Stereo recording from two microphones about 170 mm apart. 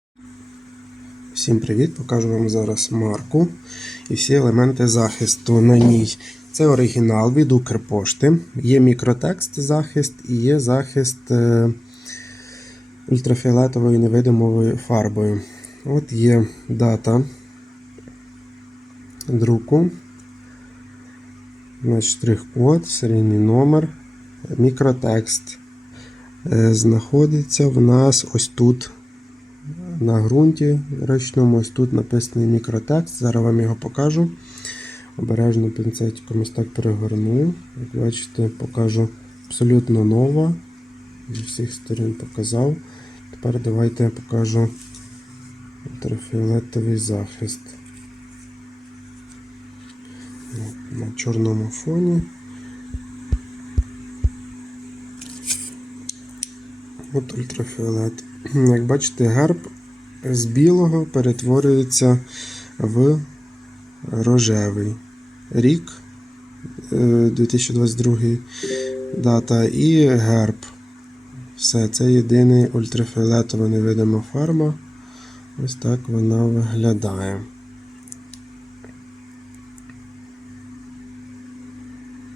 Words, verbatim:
Всім привіт! Покажу вам зараз марку і всі елементи захисту на ній. Це оригінал від Укрпошти. Є мікротекст захист і є захист ультрафіолетовою невидимою фарбою. От є дата друку, штрих-код, серійний номер, мікротекст. Знаходиться в нас ось тут. На ґрунті ручному, ось тут написаний мікротекст, зараз вам його покажу. Обережно пінцетиком ось так перегорну. Як бачите, покажу абсолютно нова. Зі всіх сторін показав. Тепер давайте я покажу ультрафіолетовий захист. На чорному фоні. От ультрафіолет. Як бачите, герб з білого перетворюється в рожевий. Рік дві тисячі двадцять другий дата і герб. Все, це єдиний ультрафіолетова невидима фарба. Ось так вона виглядає.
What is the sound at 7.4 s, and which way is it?
Speech, 15° left (ahead or behind).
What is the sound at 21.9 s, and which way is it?
Speech, 20° left (ahead or behind).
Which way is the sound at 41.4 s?
30° left (ahead or behind).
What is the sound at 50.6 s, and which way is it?
Speech, centre (ahead or behind).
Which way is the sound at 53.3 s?
Centre (ahead or behind).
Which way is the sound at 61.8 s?
Centre (ahead or behind).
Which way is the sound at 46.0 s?
20° left (ahead or behind).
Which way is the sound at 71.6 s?
Centre (ahead or behind).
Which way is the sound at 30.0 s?
25° left (ahead or behind).